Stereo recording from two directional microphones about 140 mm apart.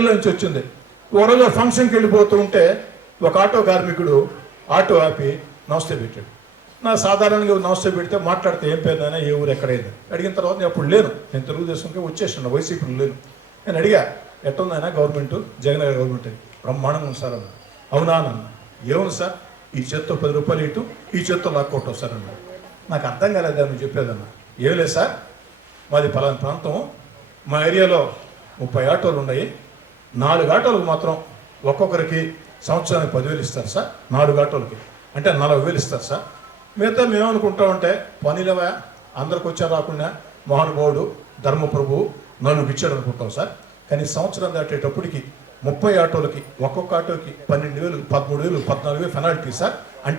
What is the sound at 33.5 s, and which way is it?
A man's voice, 5° right (ahead or behind).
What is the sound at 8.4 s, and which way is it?
Speech, 25° right (ahead or behind).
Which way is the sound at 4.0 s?
25° right (ahead or behind).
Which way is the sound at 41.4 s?
10° right (ahead or behind).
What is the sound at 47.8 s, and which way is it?
Speech, 10° right (ahead or behind).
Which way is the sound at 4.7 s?
10° right (ahead or behind).